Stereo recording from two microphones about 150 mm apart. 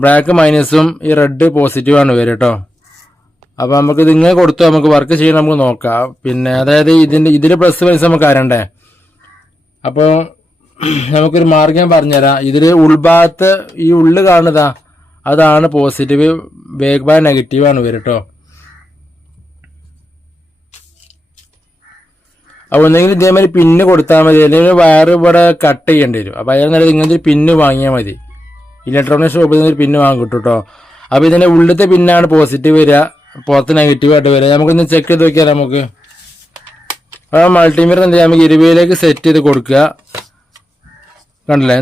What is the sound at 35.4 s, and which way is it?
A man's voice, 40° left (ahead or behind).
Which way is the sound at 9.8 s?
45° left (ahead or behind).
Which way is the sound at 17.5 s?
55° left (ahead or behind).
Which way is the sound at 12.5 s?
20° left (ahead or behind).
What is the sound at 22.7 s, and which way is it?
A man's voice, 15° left (ahead or behind).